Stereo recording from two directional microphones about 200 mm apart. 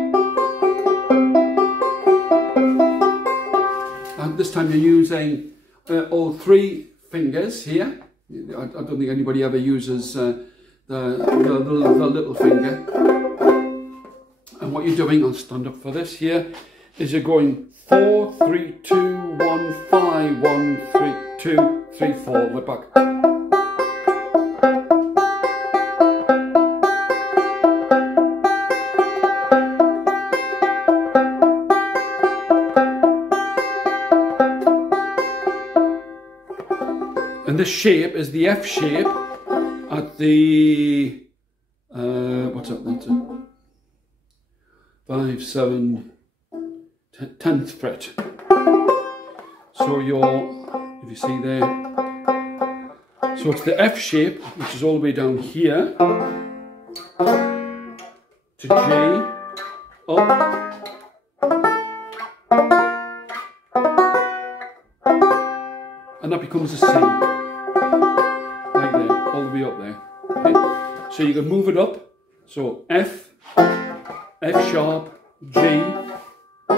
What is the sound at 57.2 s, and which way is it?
Music, 30° left (ahead or behind).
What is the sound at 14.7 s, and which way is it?
Speech, centre (ahead or behind).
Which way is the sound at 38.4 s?
Centre (ahead or behind).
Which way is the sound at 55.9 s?
30° left (ahead or behind).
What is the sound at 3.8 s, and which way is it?
Music, centre (ahead or behind).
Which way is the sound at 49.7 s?
Centre (ahead or behind).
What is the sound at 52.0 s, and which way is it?
Banjo, 15° left (ahead or behind).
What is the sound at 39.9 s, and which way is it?
Speech, centre (ahead or behind).